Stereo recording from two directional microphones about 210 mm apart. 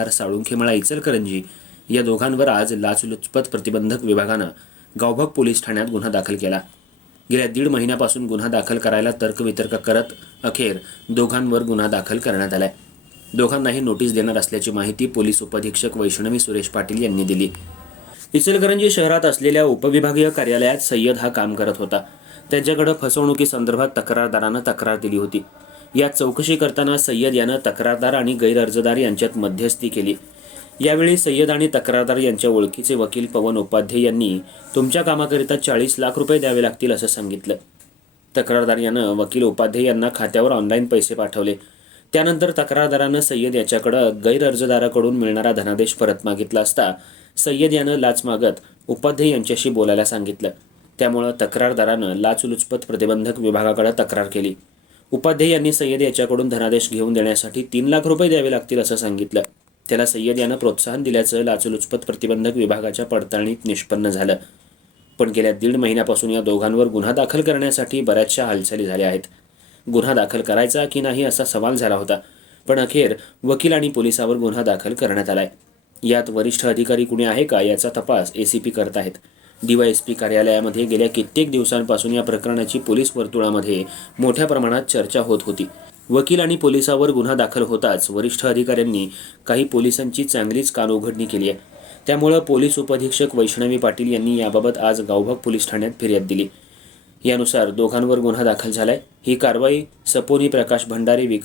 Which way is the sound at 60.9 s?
30° left (ahead or behind).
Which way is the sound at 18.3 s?
25° left (ahead or behind).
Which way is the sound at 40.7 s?
25° left (ahead or behind).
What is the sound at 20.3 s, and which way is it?
Speech, 30° left (ahead or behind).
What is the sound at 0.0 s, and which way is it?
Speech, 40° left (ahead or behind).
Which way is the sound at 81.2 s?
30° left (ahead or behind).